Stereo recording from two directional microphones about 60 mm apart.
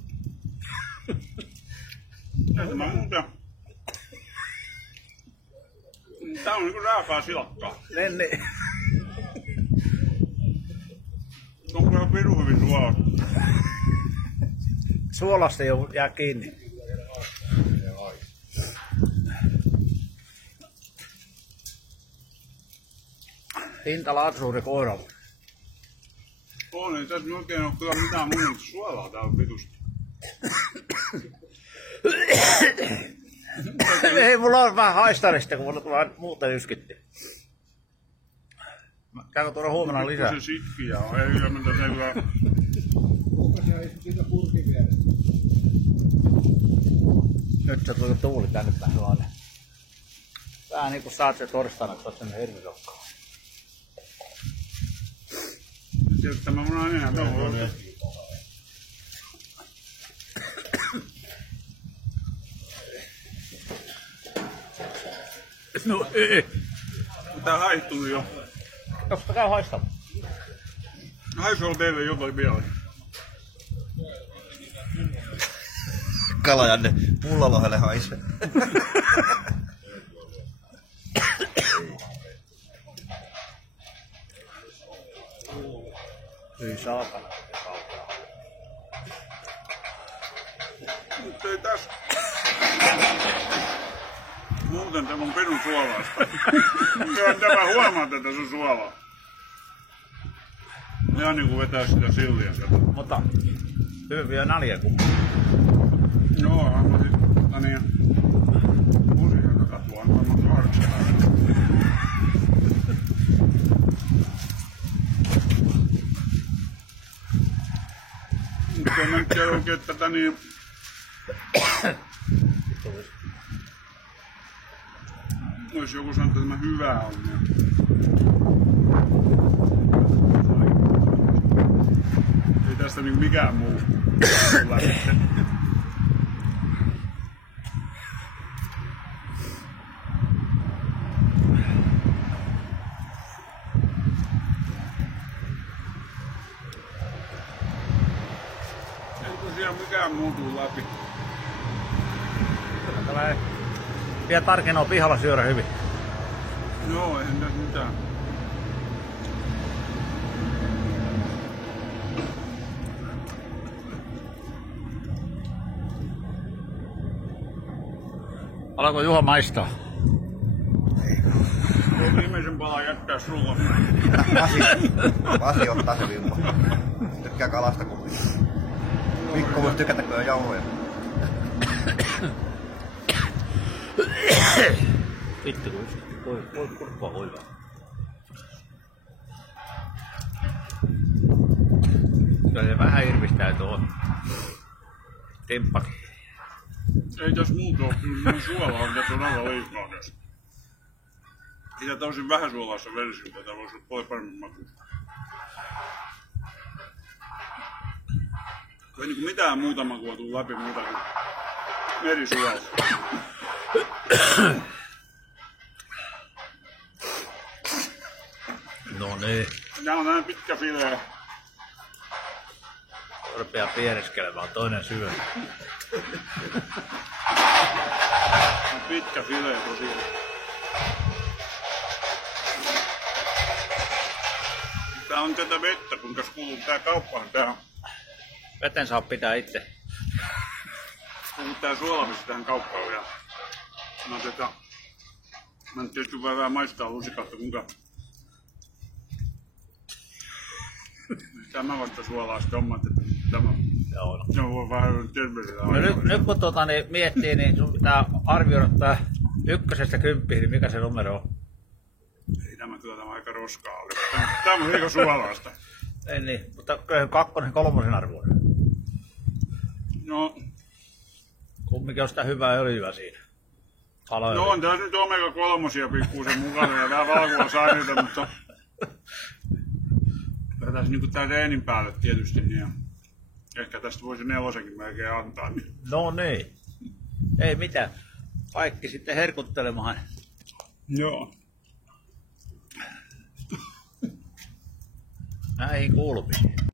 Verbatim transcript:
Manca. Tää on niinku raakaa silakkaa. Nenne. Onko ihan pirun hyvin suolasta? Suolasta jo jää kiinni. Hinta laatuisuuden kohdalla. On, ei tässä oikein ole kyllä mitään muuta suolaa täällä vitusti. Ei, mulla on vähän haistarista, kun mulla tulee muuten yskitti. Käykö tuoda huomenna lisää? Se sitkiä on, ei kyllä mitä se hyvä. Kuka istui siitä purkin vieressä? Nyt se tuli tuuli tänne päin sellainen. Vähän niinku saat se torstaina, että oot sen hirvirokkaan. Tietysti tämä mun on enää tuohon. No ei. Tää on haihtunut jo. Josta käy haistaa. Haisu on teille jotain vielä. Kalajanne pullalohelle haisee. Ei saatana. Mutta ei tässä. Muuten tämä on perun suolaista. Kyllä tämä huomaa tätä sun suolaa. Ihan niinku vetää sitä silliä sieltä. Mutta hyviä näljiä kummaa. Joo, mä sit Tania pusika katua, on varmaan kahdeksan. Mutta mä nyt käy oikein tätä niin... Jos joku sanoo, että tämä hyvää on, niin... Ei tästä niin mikään muu lähtee. Ei tosiaan mikään muu tuu läpi. Tällä vielä tarkenoo pihalla syödä hyvin. Joo, eihän tässä mitään. Alako Juha maistaa? Tuo viimeisen palan jättää sulla. Pasi, Pasi ottaa se vimma. Tykkää kalasta kummin. Mikko voisi tykätäköön jauhoja. Vittu, voi, voi kurppaa hoivaa. Kyllä se vähän irvistää tuo temppat. Ei tässä muuta ole, kyllä suolaa on tässä on aivan liikaa tässä. Sitä tosin vähän suolaissa versiota, tätä voisi olla paljon paremmin makuista. Ei niinku mitään muuta makua tuu läpi muuta kuin merisuolaa. No niin. Tää on näin pitkä filee. Rupeaa piereskelemään, toinen syö. Pitkä filee tosiaan. Tää on tätä vettä, kuinka kuluu tää kauppaan tää. Veten saa pitää itse. Kun tää suolamista tähän kauppaan vielä. No tätä... Mä nyt tietysti vähän maistaa lusikasta kuinka... Tämä vasta suolaa sitten hommat, että tämä... Joo, no. Se on vähän terveydellä. No nyt, nyt kun tuota, niin miettii, niin sun pitää arvioida tää ykkösestä kymppiin, niin mikä se numero on? Ei tämä kyllä tämä aika roskaa oli. Tämä on liikaa suolaista. Ei niin, mutta kyllä kakkonen kolmosen arvoin. No... Kumminkin on sitä hyvää öljyä siinä. Pala no on tässä nyt omega kolmosia pikkuisen mukana ja vähän valkuaisaineita, mutta... Tässä niinku tää reenin päälle tietysti, niin ehkä tästä voisi nelosenkin melkein antaa. Niin. No niin. Ei mitään. Kaikki sitten herkuttelemaan. Joo. Näihin kuulumiin.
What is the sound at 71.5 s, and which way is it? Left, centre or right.
Speech, centre.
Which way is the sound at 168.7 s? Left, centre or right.
Centre.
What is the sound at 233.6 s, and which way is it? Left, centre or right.
Music, centre.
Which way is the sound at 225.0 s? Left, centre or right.
Right.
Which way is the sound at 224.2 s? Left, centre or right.
Centre.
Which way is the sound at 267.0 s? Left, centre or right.
Left.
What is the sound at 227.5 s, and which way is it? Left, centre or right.
Music, right.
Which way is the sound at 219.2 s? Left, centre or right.
Centre.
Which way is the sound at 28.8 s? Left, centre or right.
Left.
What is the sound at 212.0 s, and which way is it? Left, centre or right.
Speech, centre.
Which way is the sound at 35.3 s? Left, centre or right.
Left.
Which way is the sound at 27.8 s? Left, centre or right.
Left.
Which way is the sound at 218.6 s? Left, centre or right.
Centre.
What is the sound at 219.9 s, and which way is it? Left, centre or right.
Speech, centre.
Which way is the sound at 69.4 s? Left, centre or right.
Centre.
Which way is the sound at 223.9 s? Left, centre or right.
Left.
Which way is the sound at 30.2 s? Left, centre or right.
Left.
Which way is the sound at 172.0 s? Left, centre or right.
Left.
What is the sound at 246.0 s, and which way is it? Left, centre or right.
Speech, left.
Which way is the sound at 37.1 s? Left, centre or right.
Left.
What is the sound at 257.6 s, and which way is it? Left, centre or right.
Speech, left.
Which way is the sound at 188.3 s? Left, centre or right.
Centre.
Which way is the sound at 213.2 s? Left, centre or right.
Left.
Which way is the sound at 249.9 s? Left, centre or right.
Left.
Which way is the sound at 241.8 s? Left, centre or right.
Left.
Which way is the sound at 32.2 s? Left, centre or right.
Centre.